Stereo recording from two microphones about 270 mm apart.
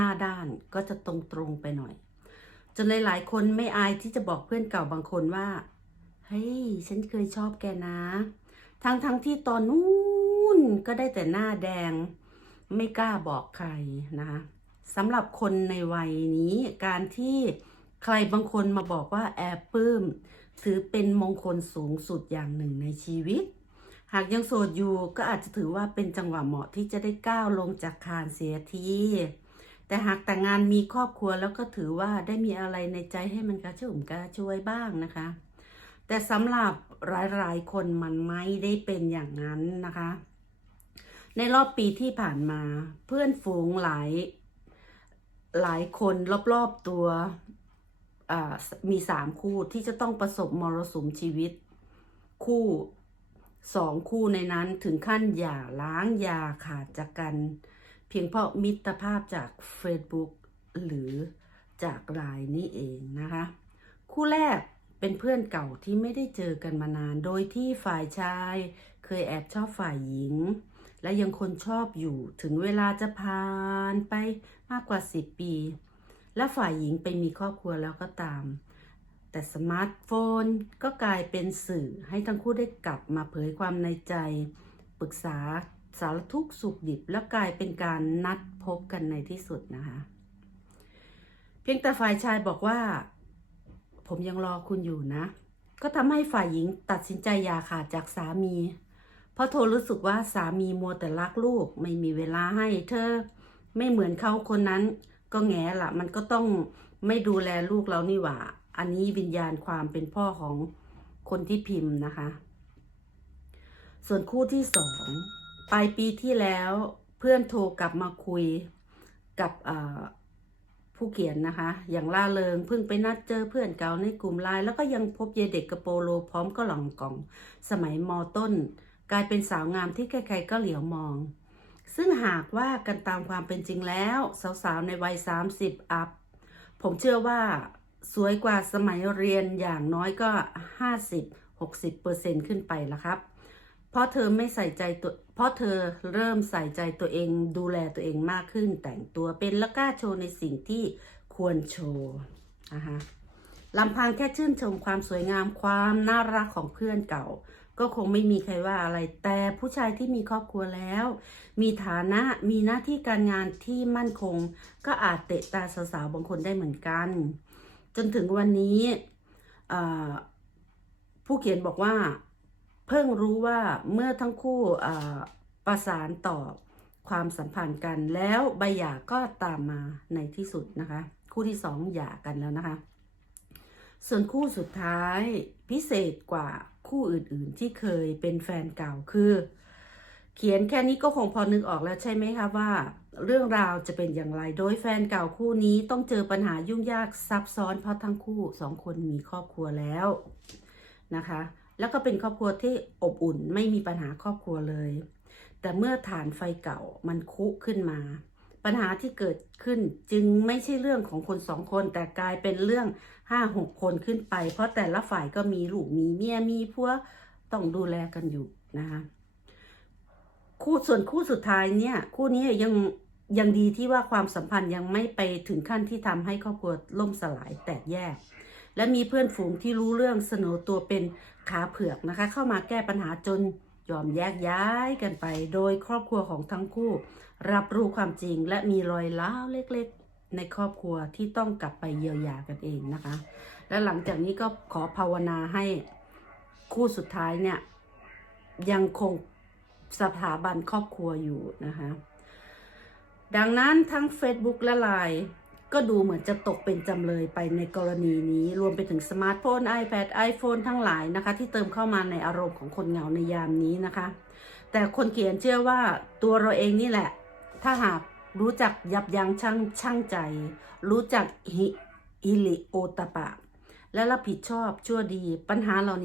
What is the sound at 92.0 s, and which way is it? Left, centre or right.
Speech, centre.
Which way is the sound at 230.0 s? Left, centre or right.
Centre.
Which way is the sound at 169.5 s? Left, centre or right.
Centre.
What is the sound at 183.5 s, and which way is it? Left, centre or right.
Clicking, centre.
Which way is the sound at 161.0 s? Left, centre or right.
Centre.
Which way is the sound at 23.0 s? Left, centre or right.
Centre.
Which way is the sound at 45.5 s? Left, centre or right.
Centre.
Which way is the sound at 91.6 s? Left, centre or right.
Centre.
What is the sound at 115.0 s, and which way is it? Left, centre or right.
A woman's voice, centre.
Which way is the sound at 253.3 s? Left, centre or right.
Centre.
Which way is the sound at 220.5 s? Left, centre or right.
Centre.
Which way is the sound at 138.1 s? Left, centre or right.
Centre.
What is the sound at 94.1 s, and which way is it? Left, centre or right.
Speech, centre.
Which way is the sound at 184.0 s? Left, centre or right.
Centre.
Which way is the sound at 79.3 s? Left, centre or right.
Centre.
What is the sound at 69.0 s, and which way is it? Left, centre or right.
Speech, centre.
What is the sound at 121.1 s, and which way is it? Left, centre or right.
A woman's voice, centre.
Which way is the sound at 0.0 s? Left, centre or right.
Centre.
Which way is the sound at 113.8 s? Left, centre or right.
Centre.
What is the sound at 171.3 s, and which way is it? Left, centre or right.
Speech, centre.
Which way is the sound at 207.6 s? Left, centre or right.
Centre.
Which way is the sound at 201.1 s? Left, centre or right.
Centre.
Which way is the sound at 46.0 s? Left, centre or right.
Centre.